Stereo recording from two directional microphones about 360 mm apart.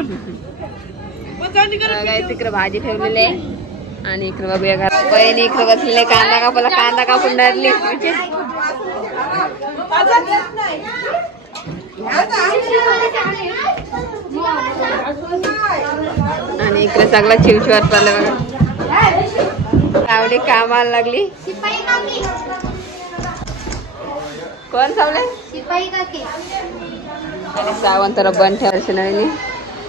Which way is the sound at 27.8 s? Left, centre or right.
Centre.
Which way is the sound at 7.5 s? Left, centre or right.
Left.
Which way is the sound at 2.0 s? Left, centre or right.
Centre.